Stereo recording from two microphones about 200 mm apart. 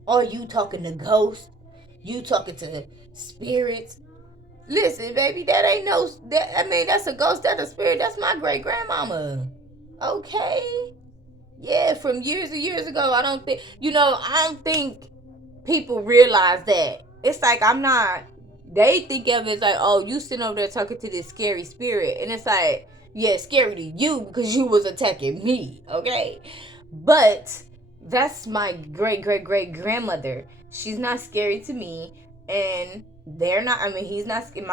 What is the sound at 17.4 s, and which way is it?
A woman's voice, 15° right (ahead or behind).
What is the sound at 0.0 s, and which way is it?
A woman's voice, 20° right (ahead or behind).